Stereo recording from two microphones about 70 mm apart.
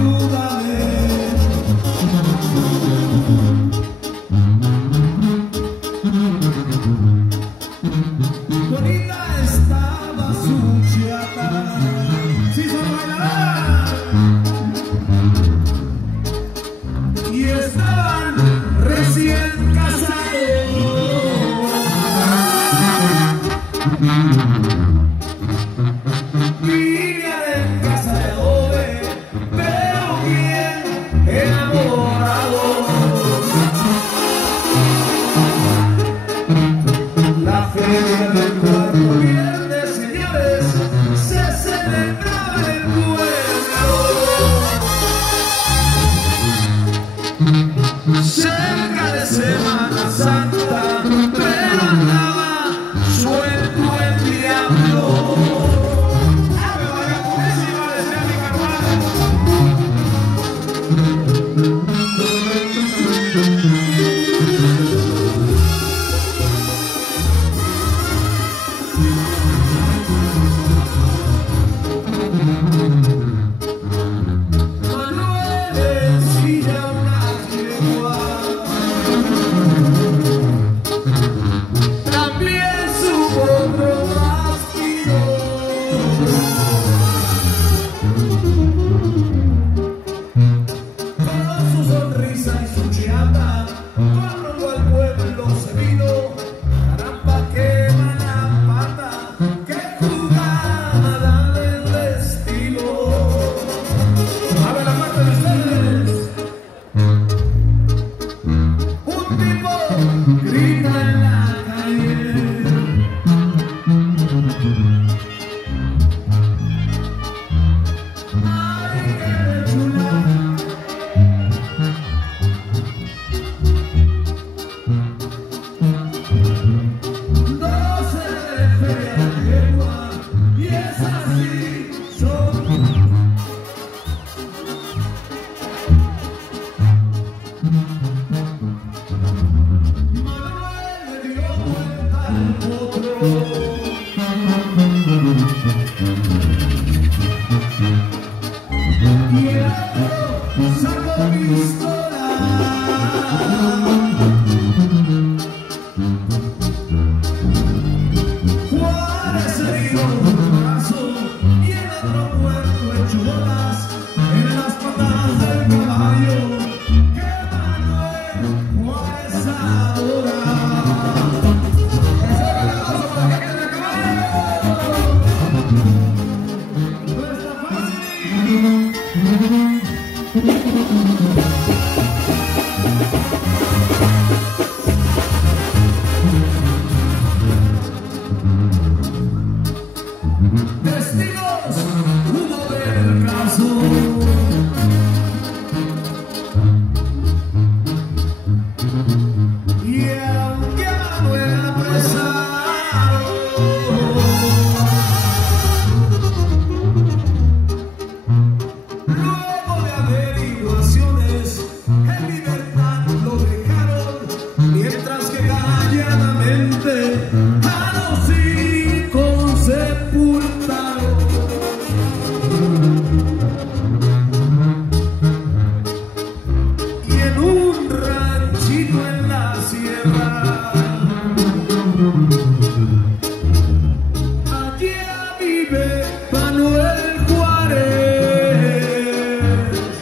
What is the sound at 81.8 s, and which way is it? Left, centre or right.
Music, centre.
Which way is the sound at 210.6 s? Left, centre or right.
Left.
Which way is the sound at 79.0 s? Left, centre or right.
Centre.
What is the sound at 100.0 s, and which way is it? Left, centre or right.
Music, left.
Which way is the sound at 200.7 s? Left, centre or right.
Left.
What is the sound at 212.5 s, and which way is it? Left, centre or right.
Music, left.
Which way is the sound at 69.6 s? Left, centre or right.
Centre.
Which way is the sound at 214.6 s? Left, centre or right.
Left.